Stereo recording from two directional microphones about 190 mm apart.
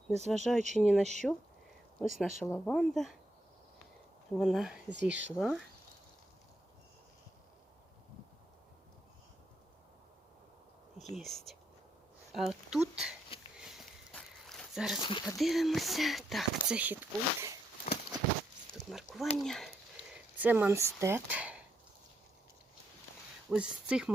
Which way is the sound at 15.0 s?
25° left (ahead or behind).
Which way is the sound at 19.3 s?
Centre (ahead or behind).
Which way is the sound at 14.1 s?
Centre (ahead or behind).